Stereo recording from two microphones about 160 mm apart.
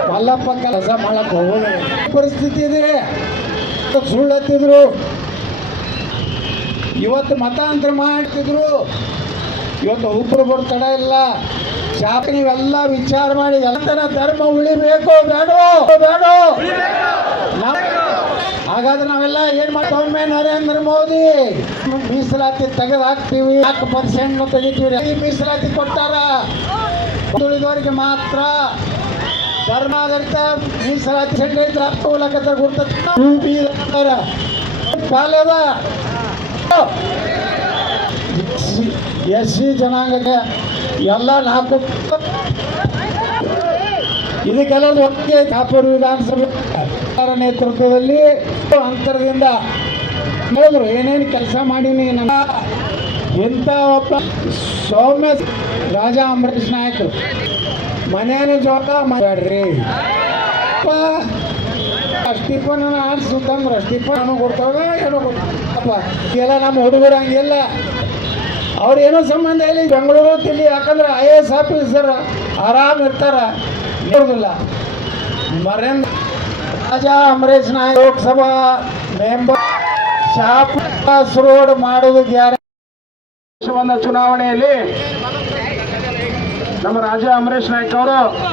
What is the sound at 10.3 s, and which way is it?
A man's voice, 45° left (ahead or behind).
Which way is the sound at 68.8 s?
45° left (ahead or behind).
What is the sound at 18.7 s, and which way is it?
A man's voice, 45° left (ahead or behind).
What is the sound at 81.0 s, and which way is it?
A man's voice, 40° left (ahead or behind).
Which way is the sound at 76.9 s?
40° left (ahead or behind).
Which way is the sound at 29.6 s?
45° left (ahead or behind).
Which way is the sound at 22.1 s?
40° left (ahead or behind).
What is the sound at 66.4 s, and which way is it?
A man's voice, 45° left (ahead or behind).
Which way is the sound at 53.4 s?
45° left (ahead or behind).